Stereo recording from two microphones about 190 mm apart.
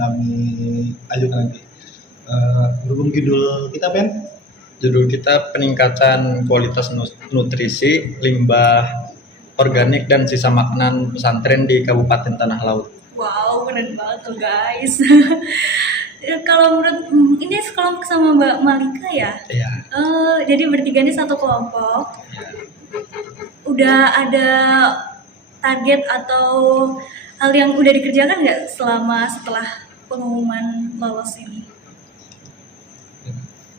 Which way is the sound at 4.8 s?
65° left (ahead or behind).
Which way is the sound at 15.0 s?
65° right (ahead or behind).